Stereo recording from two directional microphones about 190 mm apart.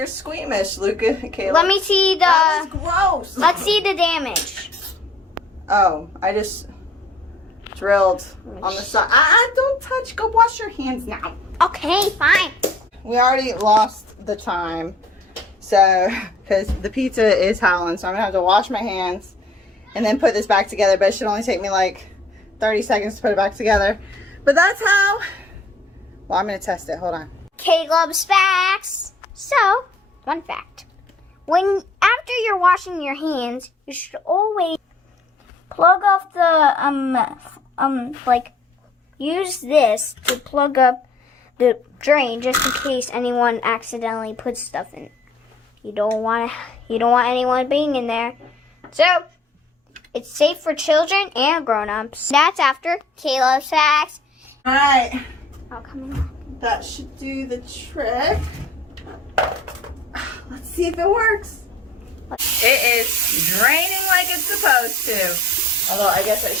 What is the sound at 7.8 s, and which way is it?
Speech, centre (ahead or behind).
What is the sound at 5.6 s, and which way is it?
A woman's voice, 10° right (ahead or behind).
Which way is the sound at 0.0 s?
10° right (ahead or behind).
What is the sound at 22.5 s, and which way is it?
A child's voice, 5° right (ahead or behind).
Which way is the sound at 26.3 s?
Centre (ahead or behind).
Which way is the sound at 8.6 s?
25° left (ahead or behind).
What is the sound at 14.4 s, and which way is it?
A woman's voice, 5° right (ahead or behind).